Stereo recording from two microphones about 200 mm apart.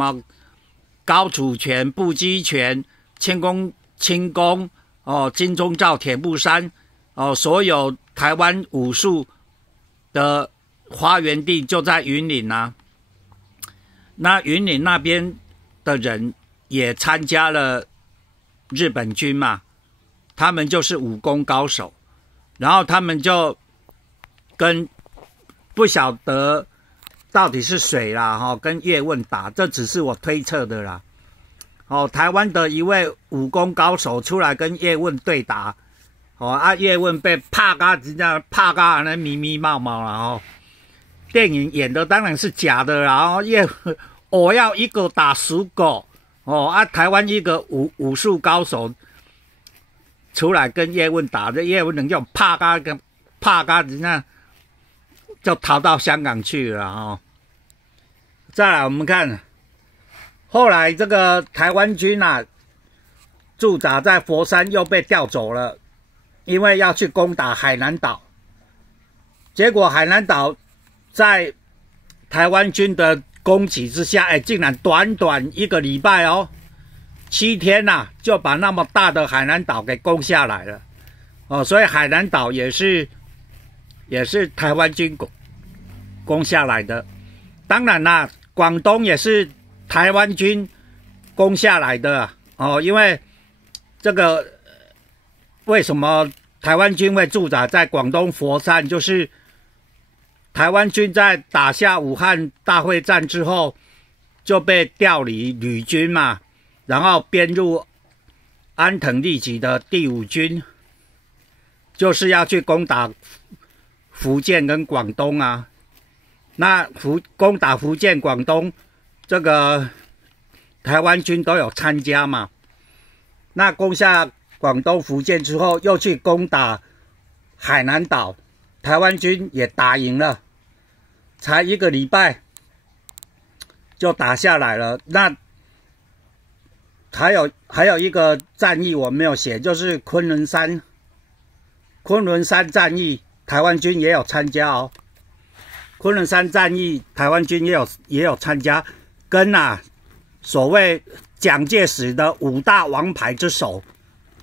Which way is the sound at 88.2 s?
5° right (ahead or behind).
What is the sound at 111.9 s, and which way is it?
Speech, 5° right (ahead or behind).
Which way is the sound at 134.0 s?
15° right (ahead or behind).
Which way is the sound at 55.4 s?
5° right (ahead or behind).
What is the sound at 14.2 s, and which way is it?
Speech, 5° right (ahead or behind).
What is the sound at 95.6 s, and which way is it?
Speech, 5° right (ahead or behind).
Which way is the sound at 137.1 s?
15° right (ahead or behind).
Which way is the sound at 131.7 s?
15° right (ahead or behind).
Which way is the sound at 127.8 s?
15° right (ahead or behind).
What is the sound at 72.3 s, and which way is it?
Speech, 5° right (ahead or behind).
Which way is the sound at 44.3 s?
5° right (ahead or behind).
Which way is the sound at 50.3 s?
5° right (ahead or behind).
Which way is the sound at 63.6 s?
15° right (ahead or behind).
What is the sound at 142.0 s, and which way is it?
Speech, 15° right (ahead or behind).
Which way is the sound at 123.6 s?
15° right (ahead or behind).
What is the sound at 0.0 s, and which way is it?
Speech, 5° right (ahead or behind).